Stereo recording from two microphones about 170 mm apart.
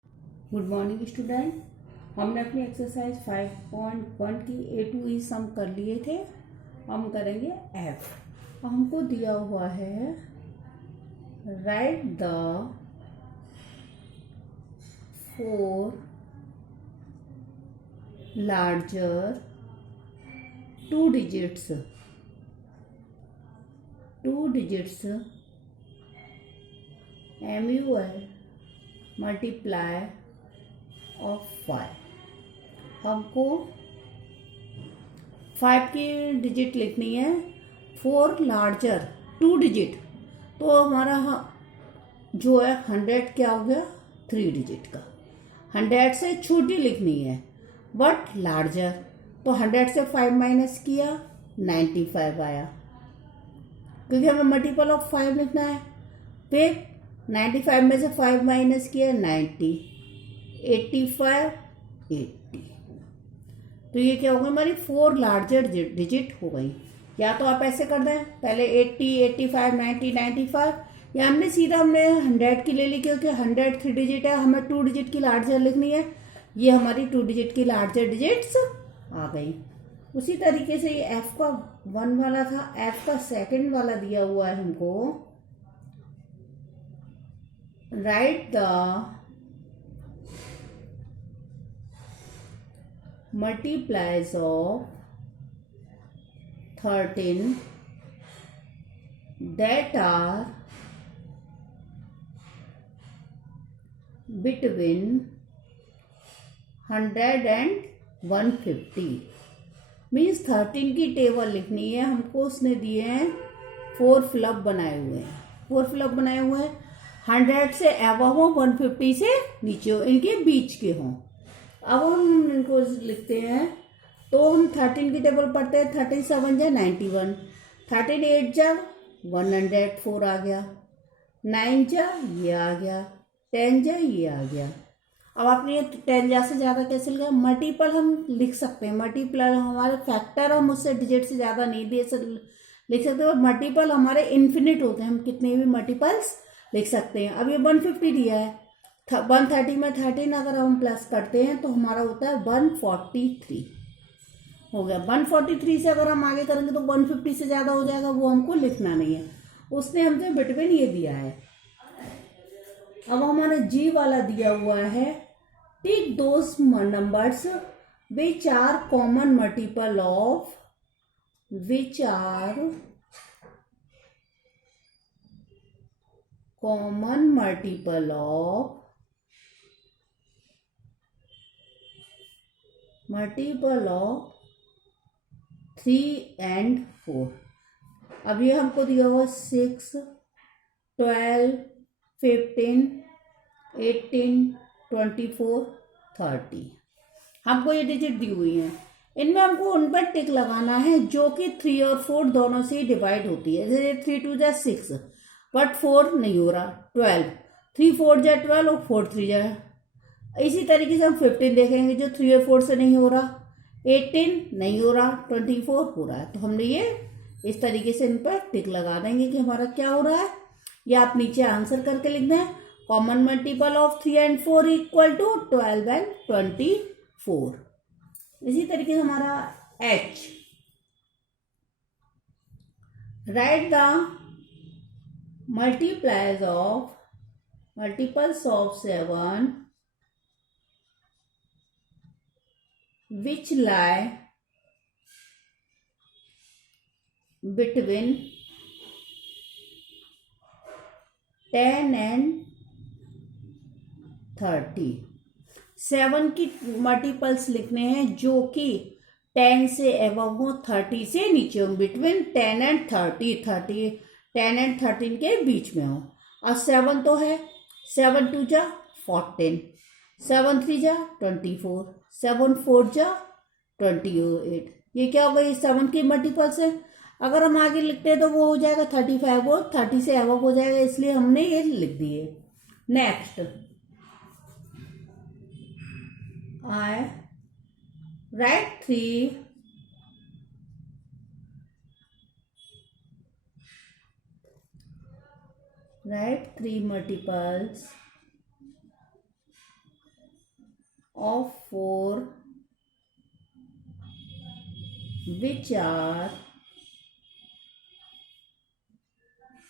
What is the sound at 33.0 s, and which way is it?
A woman's voice, 55° left (ahead or behind).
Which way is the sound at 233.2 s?
50° left (ahead or behind).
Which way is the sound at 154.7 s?
45° left (ahead or behind).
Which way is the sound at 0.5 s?
45° left (ahead or behind).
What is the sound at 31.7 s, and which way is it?
A woman's voice, 60° left (ahead or behind).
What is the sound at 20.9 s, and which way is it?
A woman's voice, 55° left (ahead or behind).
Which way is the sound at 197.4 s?
40° left (ahead or behind).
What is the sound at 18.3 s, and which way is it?
A woman's voice, 55° left (ahead or behind).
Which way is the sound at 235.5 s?
55° left (ahead or behind).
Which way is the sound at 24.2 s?
60° left (ahead or behind).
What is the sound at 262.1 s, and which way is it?
A woman's voice, 50° left (ahead or behind).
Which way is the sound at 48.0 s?
45° left (ahead or behind).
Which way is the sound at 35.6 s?
45° left (ahead or behind).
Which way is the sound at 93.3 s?
55° left (ahead or behind).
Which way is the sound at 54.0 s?
50° left (ahead or behind).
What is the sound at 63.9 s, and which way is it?
A woman's voice, 45° left (ahead or behind).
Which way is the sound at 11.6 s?
60° left (ahead or behind).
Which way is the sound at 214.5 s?
45° left (ahead or behind).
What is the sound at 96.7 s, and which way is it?
A woman's voice, 55° left (ahead or behind).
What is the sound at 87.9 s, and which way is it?
A woman's voice, 50° left (ahead or behind).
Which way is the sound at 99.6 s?
55° left (ahead or behind).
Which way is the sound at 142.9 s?
45° left (ahead or behind).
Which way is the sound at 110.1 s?
50° left (ahead or behind).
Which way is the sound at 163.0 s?
55° left (ahead or behind).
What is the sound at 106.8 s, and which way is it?
A woman's voice, 55° left (ahead or behind).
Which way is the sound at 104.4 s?
55° left (ahead or behind).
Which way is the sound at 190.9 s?
55° left (ahead or behind).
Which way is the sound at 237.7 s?
50° left (ahead or behind).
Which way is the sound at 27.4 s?
55° left (ahead or behind).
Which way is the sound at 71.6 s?
50° left (ahead or behind).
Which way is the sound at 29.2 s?
55° left (ahead or behind).